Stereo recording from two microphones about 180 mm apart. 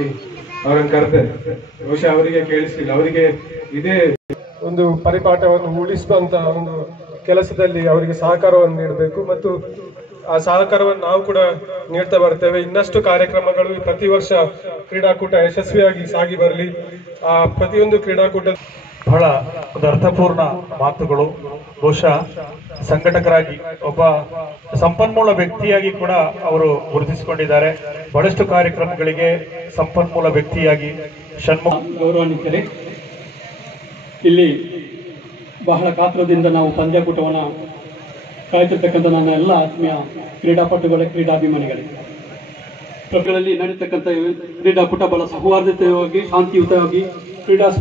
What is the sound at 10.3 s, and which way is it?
A man's voice, 25° left (ahead or behind).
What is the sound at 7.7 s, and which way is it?
A man's voice, 15° right (ahead or behind).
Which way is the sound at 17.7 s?
35° left (ahead or behind).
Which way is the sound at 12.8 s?
40° left (ahead or behind).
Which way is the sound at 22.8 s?
10° right (ahead or behind).